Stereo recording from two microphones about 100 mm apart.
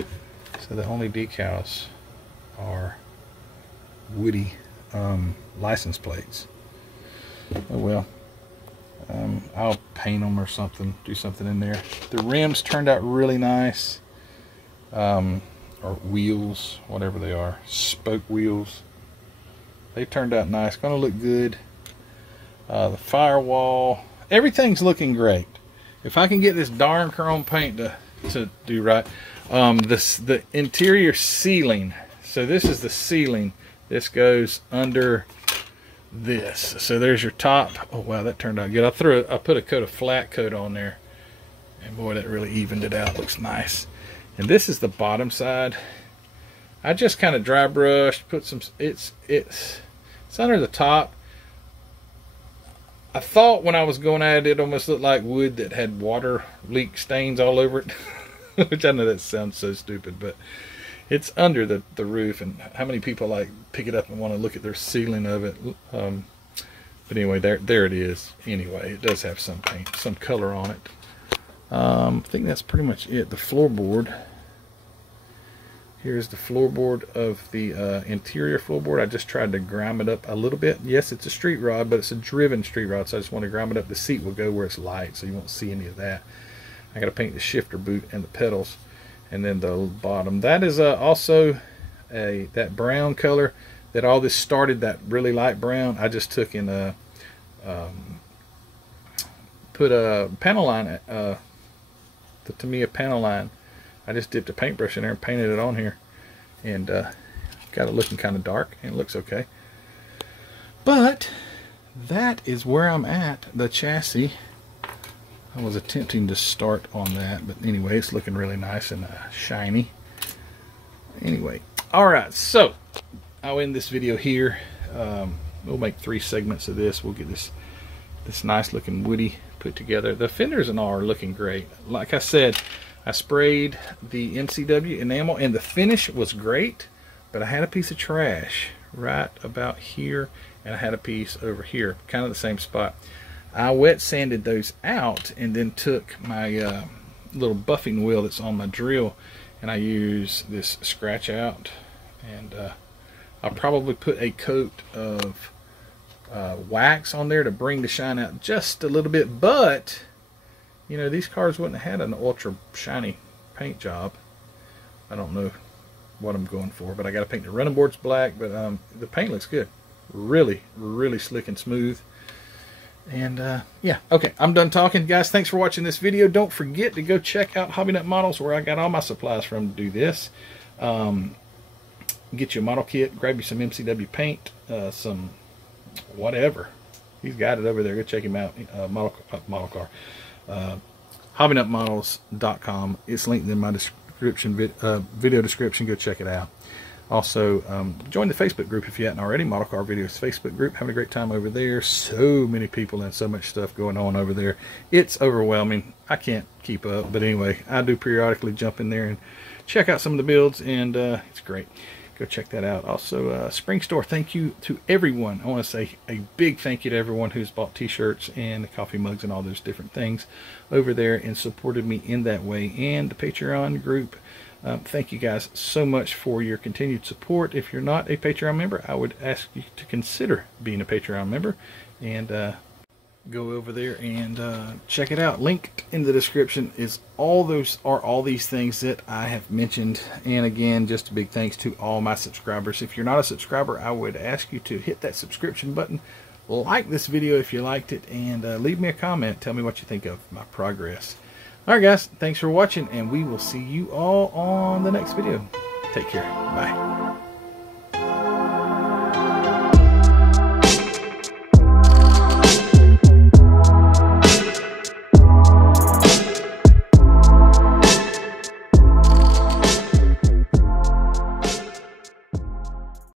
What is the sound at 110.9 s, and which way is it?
Speech, 60° left (ahead or behind).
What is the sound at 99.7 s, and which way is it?
Speech, 15° left (ahead or behind).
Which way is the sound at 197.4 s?
20° left (ahead or behind).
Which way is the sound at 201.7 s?
50° left (ahead or behind).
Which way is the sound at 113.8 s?
50° left (ahead or behind).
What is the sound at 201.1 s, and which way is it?
Speech, 35° left (ahead or behind).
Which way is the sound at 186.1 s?
10° right (ahead or behind).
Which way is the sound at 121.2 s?
30° left (ahead or behind).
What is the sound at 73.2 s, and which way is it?
Speech, 40° left (ahead or behind).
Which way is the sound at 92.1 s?
20° left (ahead or behind).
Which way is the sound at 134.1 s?
15° left (ahead or behind).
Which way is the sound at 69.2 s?
10° right (ahead or behind).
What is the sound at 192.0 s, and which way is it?
Speech, 25° left (ahead or behind).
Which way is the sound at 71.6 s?
65° left (ahead or behind).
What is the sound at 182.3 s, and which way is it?
Speech, 10° right (ahead or behind).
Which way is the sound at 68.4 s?
10° right (ahead or behind).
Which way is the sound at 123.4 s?
5° right (ahead or behind).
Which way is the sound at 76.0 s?
25° left (ahead or behind).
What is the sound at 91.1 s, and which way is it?
Speech, 5° left (ahead or behind).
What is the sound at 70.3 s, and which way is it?
Speech, centre (ahead or behind).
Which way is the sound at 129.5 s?
15° right (ahead or behind).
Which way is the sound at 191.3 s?
20° left (ahead or behind).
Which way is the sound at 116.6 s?
45° left (ahead or behind).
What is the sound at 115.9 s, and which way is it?
Speech, 50° left (ahead or behind).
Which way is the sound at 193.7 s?
40° left (ahead or behind).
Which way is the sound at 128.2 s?
25° right (ahead or behind).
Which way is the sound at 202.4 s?
20° left (ahead or behind).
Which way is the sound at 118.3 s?
15° left (ahead or behind).